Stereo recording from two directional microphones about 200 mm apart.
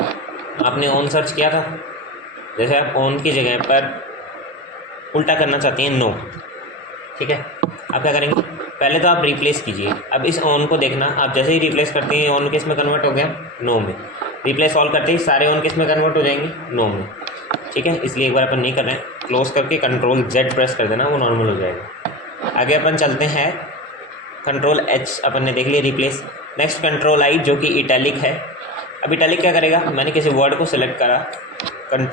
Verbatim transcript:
आपने on search किया था, जैसे आप ऑन की जगह पर उल्टा करना चाहते हैं नो, ठीक है। आप क्या करेंगे, पहले तो आप रिप्लेस कीजिए। अब इस ऑन को देखना, आप जैसे ही रिप्लेस करते हैं ऑन किस में कन्वर्ट हो गया, नो में। रिप्लेस ऑल करते ही सारे ऑन किस में कन्वर्ट हो जाएंगे, नो में, ठीक है। इसलिए एक बार अपन नहीं कर रहे हैं, क्लोज करके कंट्रोल जेड प्रेस कर देना, वो नॉर्मल हो जाएगा। आगे अपन चलते हैं, कंट्रोल एच अपन ने देख लिया रिप्लेस। नेक्स्ट कंट्रोल आई जो कि इटैलिक है। अब इटैलिक क्या करेगा, मैंने किसी वर्ड को सिलेक्ट करा,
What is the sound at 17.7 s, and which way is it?
A man's voice, 40° left (ahead or behind).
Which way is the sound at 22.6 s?
40° left (ahead or behind).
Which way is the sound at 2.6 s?
40° left (ahead or behind).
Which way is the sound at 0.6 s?
40° left (ahead or behind).